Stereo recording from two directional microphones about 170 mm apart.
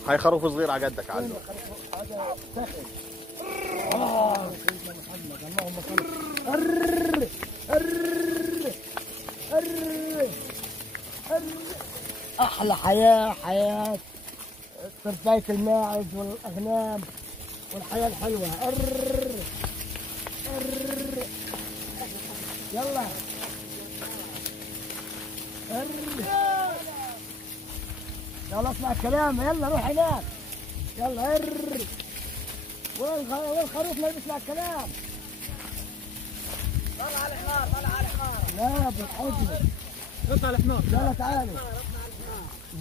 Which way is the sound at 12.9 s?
10° left (ahead or behind).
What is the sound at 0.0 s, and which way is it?
Speech, 5° right (ahead or behind).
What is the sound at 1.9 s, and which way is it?
Speech, 35° right (ahead or behind).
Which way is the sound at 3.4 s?
45° right (ahead or behind).